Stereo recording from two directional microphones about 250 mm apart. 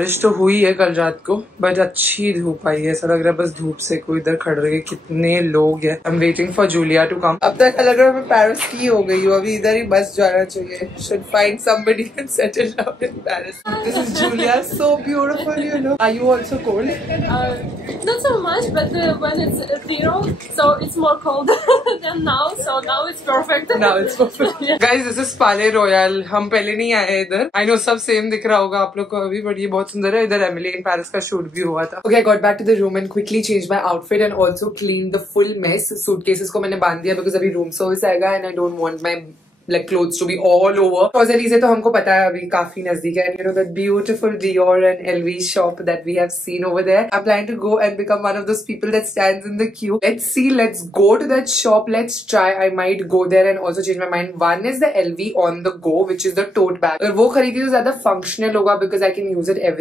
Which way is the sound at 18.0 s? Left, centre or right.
Centre.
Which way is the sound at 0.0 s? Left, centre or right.
Centre.